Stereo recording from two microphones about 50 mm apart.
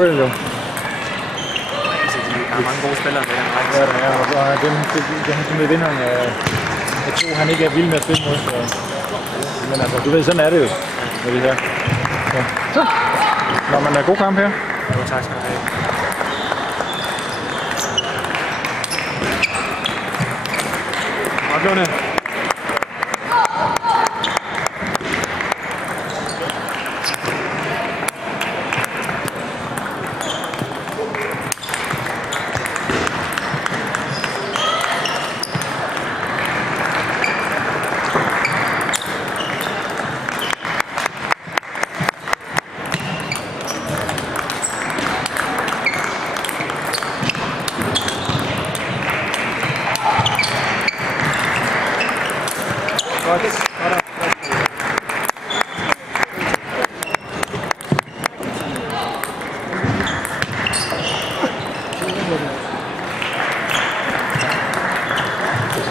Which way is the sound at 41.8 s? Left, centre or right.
Centre.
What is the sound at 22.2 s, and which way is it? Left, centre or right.
Applause, left.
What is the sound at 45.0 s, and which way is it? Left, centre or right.
Applause, centre.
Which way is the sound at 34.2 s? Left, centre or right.
Centre.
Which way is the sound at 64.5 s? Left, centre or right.
Centre.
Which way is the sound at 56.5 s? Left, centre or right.
Centre.